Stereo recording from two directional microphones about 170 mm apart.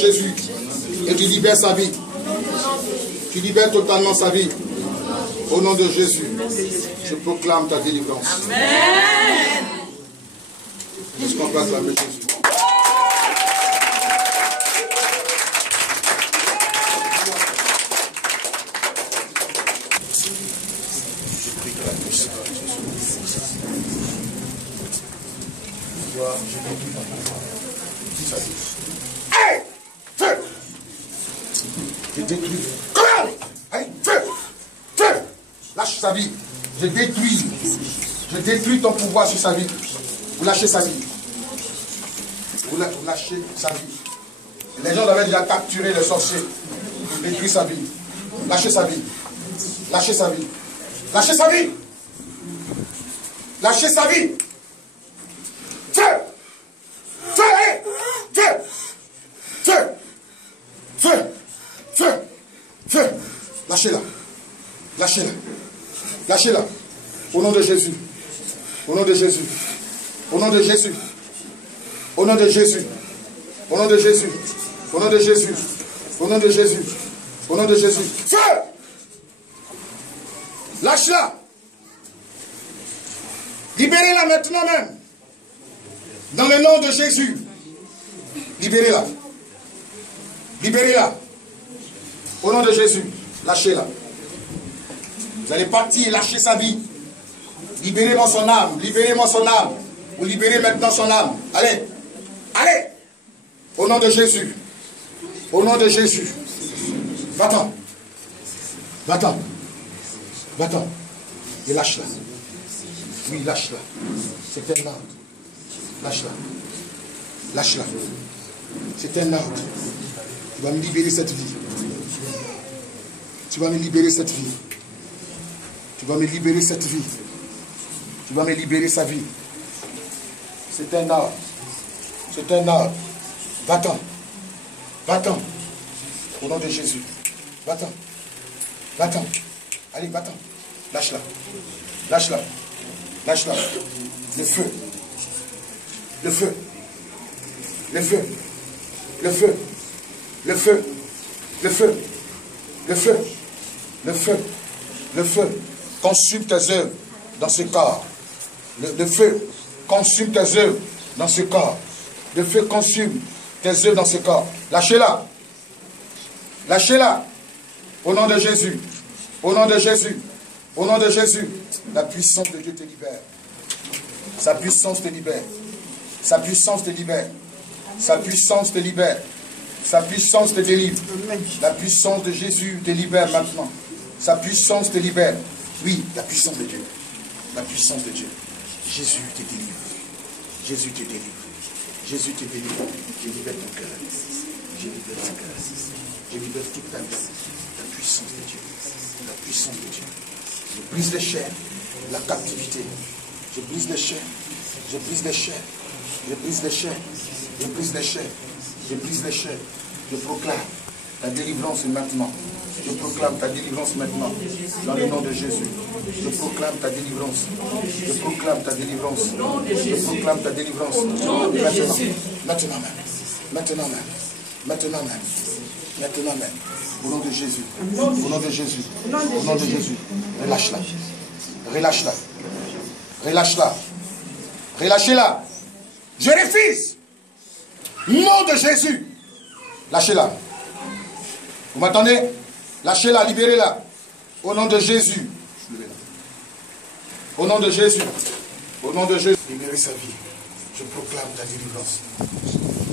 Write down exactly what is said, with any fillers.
Jésus, et tu libères sa vie. Tu libères totalement sa vie. Au nom de Jésus, je proclame ta délivrance. Amen. Est-ce qu'on peut acclamer Jésus? Je prie que la puissance de Jésus. Toi, je déduis ma parole. Ça dit. Hey! Feu! Je détruis. Comment? Hey! Feu! Feu! Lâche sa vie. Je détruis. Je détruis ton pouvoir sur sa vie. Vous lâchez sa vie. Vous lâchez sa vie. Les gens avaient déjà capturé le sorcier. Vous détruisez sa vie. Lâchez sa vie. Lâchez sa vie. Lâchez sa vie. Lâchez sa vie. Feu! Feu! Feu! Feu! Feu! Feu! Feu! Lâchez-la. Lâchez-la. Lâchez-la. Au nom de Jésus. Au nom de Jésus. Au nom de Jésus. Au nom de Jésus. Au nom de Jésus. Au nom de Jésus. Au nom de Jésus. Au nom de Jésus. Feu! Lâche-la. Libérez-la maintenant même. Dans le nom de Jésus. Libérez-la. Libérez-la. Au nom de Jésus. Lâchez-la. Vous allez partir et lâcher sa vie. Libérez-moi son âme. Libérez-moi son âme. Vous libérez maintenant son âme. Allez. Allez. Au nom de Jésus. Au nom de Jésus. Va-t'en. Va-t'en. Va-t'en. Et lâche-la. Oui, lâche-la. C'est un ordre. Lâche-la. Lâche-la. C'est un ordre. Tu vas me libérer cette vie. Tu vas me libérer cette vie. Tu vas me libérer cette vie. Tu vas me libérer sa vie. C'est un ordre. C'est un ordre. Va-t'en. Va-t'en. Au nom de Jésus. Va-t'en. Va-t'en. Allez, va-t'en. Lâche-la. Lâche-la. Lâche-la. Le feu. Le feu. Le feu. Le feu. Le feu. Le feu. Le feu. Le feu. Le feu. Consume tes œuvres dans ce corps. Le, le feu. Consume tes œuvres dans ce corps. Le feu consume tes œuvres dans ce corps. Lâchez-la. Lâchez-la. Au nom de Jésus. Au nom de Jésus. Au nom de Jésus. La puissance de Dieu te libère. Sa puissance te libère. Sa puissance te libère. Sa puissance te libère. Sa puissance te délivre. La puissance de Jésus te libère maintenant. Sa puissance te libère. Oui, la puissance de Dieu. La puissance de Dieu. Jésus te délivre. Jésus te délivre. Jésus te délivre. Je libère ton cœur. Je libère ton cœur. Je libère toute ta vie. La puissance de Dieu. La puissance de Dieu. Je brise les chaînes. La captivité. Je brise les chaînes. Je brise les chaînes. Je brise les chaînes. Je brise les chaînes. Je brise les chaînes. Je proclame ta délivrance maintenant. Je proclame ta délivrance maintenant. Dans le nom de Jésus. Je proclame ta délivrance. Je proclame ta délivrance. Je proclame ta délivrance. Maintenant. Maintenant même. Maintenant même. Maintenant même. Maintenant même. Au nom de Jésus. Au nom de Jésus. Au nom de Jésus. Relâche-la. Relâche-la. Relâche-la. Relâchez-la. Je refuse. Nom de Jésus. Lâchez-la. Vous m'entendez? Lâchez-la, libérez-la. Au nom de Jésus. Au nom de Jésus. Au nom de Jésus. Libérez sa vie. Je proclame ta délivrance.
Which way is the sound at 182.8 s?
15° left (ahead or behind).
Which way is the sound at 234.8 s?
25° left (ahead or behind).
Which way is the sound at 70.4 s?
60° left (ahead or behind).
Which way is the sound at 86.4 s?
60° left (ahead or behind).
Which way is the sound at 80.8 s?
65° left (ahead or behind).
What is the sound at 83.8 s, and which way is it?
A man's voice, 60° left (ahead or behind).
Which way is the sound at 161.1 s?
5° left (ahead or behind).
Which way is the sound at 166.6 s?
10° left (ahead or behind).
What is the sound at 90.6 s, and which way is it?
A man's voice, 60° left (ahead or behind).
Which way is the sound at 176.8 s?
15° left (ahead or behind).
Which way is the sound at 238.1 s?
25° left (ahead or behind).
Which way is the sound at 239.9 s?
25° left (ahead or behind).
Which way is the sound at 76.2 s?
60° left (ahead or behind).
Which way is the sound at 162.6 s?
10° left (ahead or behind).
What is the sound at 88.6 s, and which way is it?
A man's voice, 65° left (ahead or behind).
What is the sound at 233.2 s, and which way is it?
A man's voice, 25° left (ahead or behind).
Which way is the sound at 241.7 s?
25° left (ahead or behind).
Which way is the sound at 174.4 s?
15° left (ahead or behind).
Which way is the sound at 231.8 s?
20° left (ahead or behind).